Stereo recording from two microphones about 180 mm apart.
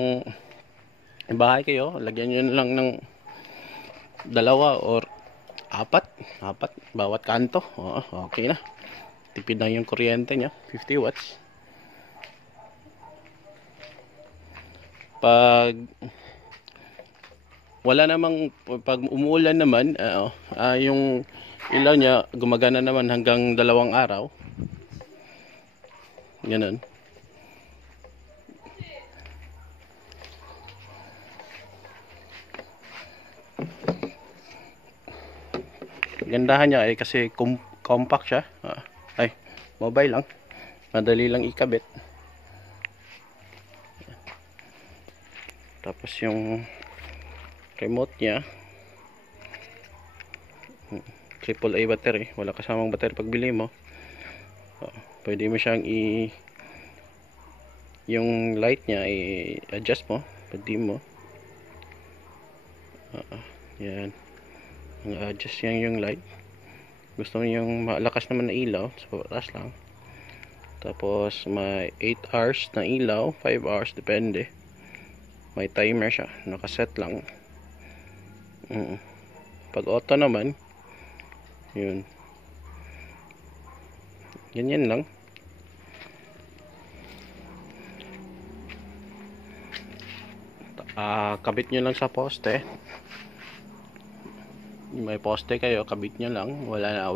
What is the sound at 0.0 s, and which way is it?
Speech, 30° left (ahead or behind).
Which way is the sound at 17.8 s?
45° left (ahead or behind).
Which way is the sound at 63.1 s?
5° left (ahead or behind).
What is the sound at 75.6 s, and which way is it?
Speech, 5° left (ahead or behind).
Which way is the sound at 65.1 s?
5° left (ahead or behind).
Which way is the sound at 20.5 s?
25° left (ahead or behind).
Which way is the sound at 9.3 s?
45° left (ahead or behind).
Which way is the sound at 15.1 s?
30° left (ahead or behind).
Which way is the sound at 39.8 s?
15° left (ahead or behind).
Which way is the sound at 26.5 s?
40° left (ahead or behind).